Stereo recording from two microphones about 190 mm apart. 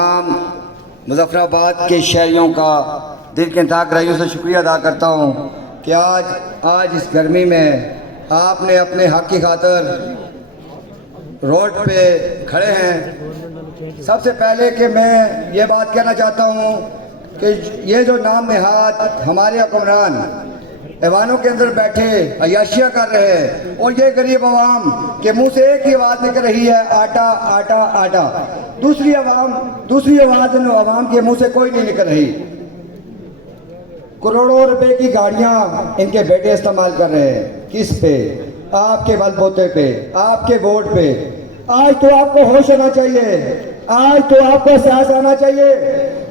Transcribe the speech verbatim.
मुजफ्फराबाद के शहरियों का दिल के इंतहा रईयों से शुक्रिया अदा करता हूँ कि आज आज इस गर्मी में आपने अपने हक की खातर रोड पे खड़े हैं। सबसे पहले कि मैं ये बात कहना चाहता हूँ कि ये जो नाम नहाद हमारे हुक्मरान ऐवानों के अंदर बैठे अय्याशियाँ कर रहे हैं और ये गरीब आवाम के मुंह से एक ही आवाज़ निकल रही है, आटा आटा आटा। दूसरी आवाम दूसरी आवाज़ आवाम के मुंह से कोई नहीं निकल रही। करोड़ों रुपए की गाड़ियाँ इनके बेटे इस्तेमाल कर रहे हैं। किस पे? आपके बलबूते पे, आपके वोट पे। आज तो आपको होश आना चाहिए, आज तो आपको एहसास आना चाहिए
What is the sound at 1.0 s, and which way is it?
A man's voice, 60° left (ahead or behind).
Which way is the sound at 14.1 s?
50° right (ahead or behind).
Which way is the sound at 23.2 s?
55° right (ahead or behind).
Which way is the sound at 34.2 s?
40° right (ahead or behind).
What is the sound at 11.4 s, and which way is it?
A man's voice, 55° right (ahead or behind).